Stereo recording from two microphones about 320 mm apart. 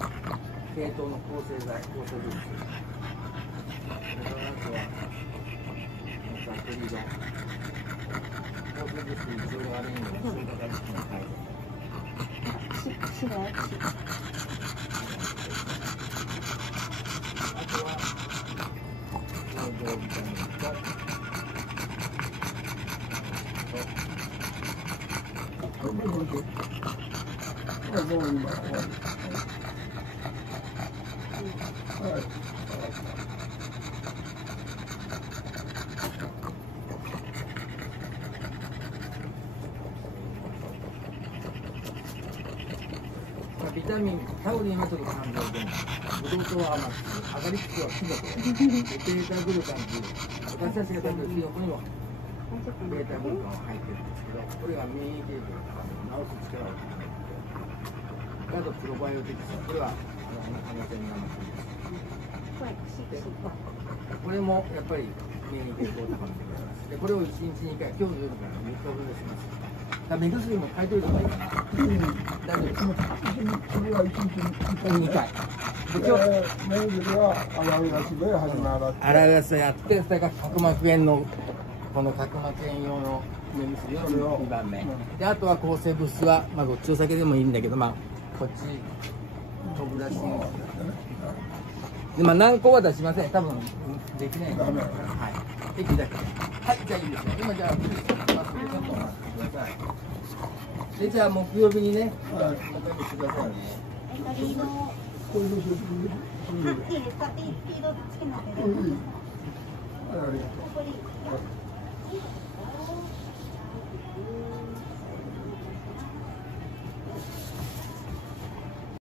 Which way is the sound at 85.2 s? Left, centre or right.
Centre.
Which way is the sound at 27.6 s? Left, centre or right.
Centre.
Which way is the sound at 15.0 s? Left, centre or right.
Centre.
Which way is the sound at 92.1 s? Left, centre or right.
Centre.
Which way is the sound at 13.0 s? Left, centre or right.
Centre.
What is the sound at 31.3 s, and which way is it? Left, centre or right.
Rub, centre.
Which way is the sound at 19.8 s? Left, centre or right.
Centre.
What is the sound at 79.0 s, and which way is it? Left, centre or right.
Speech, right.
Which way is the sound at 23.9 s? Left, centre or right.
Centre.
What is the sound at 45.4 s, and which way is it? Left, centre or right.
Dog, centre.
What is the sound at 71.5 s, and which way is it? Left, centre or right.
Speech, centre.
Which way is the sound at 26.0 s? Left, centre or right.
Centre.